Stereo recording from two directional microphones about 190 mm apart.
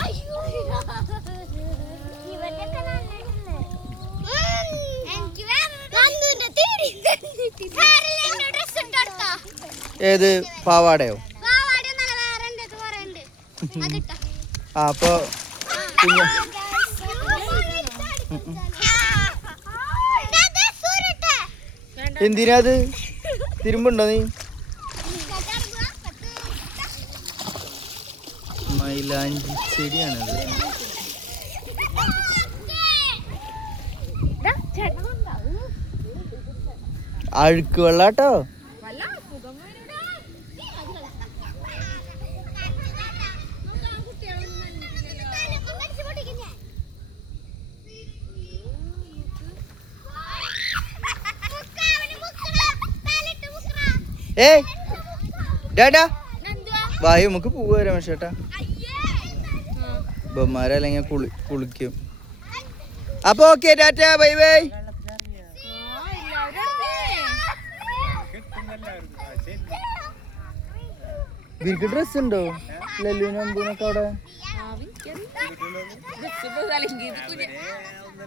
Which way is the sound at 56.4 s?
65° right (ahead or behind).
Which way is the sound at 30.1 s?
30° right (ahead or behind).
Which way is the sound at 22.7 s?
10° left (ahead or behind).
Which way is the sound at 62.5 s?
5° left (ahead or behind).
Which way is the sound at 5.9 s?
25° right (ahead or behind).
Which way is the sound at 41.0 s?
40° right (ahead or behind).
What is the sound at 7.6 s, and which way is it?
Children playing, 5° left (ahead or behind).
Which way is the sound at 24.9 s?
Centre (ahead or behind).